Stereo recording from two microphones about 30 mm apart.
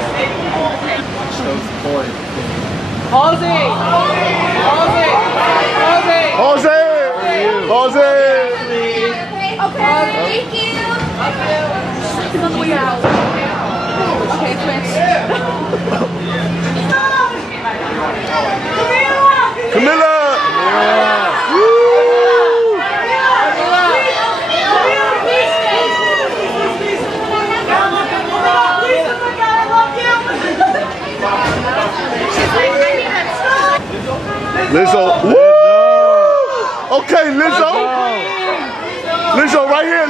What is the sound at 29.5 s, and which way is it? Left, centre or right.
Chatter, centre.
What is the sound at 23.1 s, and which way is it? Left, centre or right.
Chatter, centre.